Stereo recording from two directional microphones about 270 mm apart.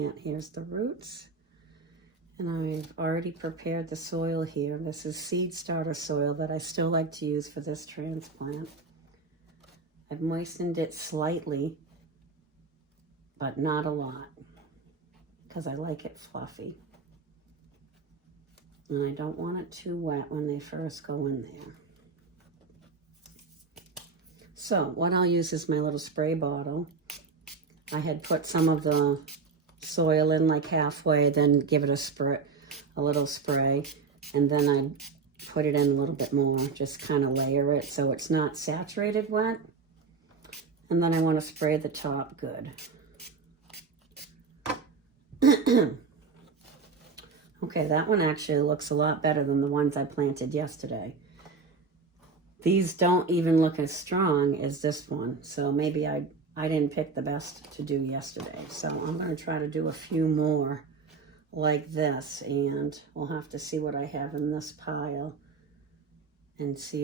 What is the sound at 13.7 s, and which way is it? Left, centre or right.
Speech, centre.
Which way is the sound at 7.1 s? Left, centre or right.
Centre.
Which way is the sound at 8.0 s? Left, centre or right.
Right.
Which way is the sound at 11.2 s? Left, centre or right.
Centre.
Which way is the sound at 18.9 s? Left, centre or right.
Right.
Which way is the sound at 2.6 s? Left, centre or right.
Right.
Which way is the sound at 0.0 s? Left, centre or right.
Right.